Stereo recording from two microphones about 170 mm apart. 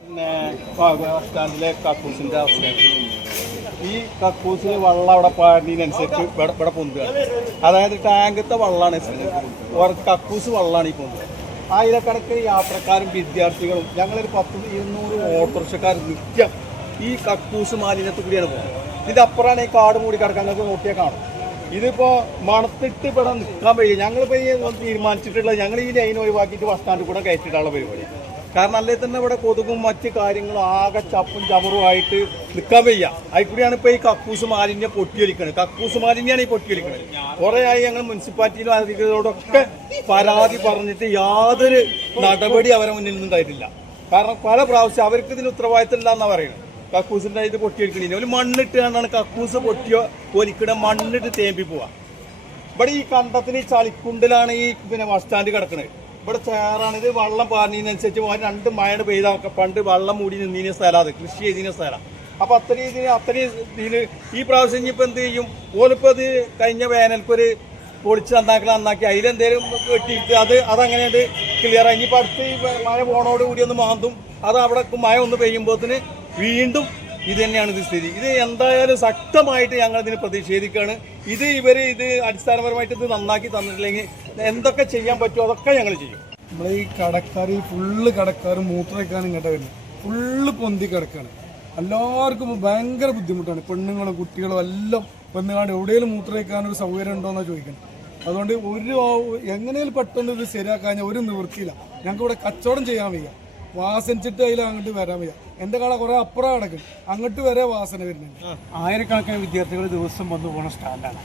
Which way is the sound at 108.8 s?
10° right (ahead or behind).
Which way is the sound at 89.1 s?
30° right (ahead or behind).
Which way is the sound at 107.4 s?
30° right (ahead or behind).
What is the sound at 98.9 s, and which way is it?
Speech, 35° right (ahead or behind).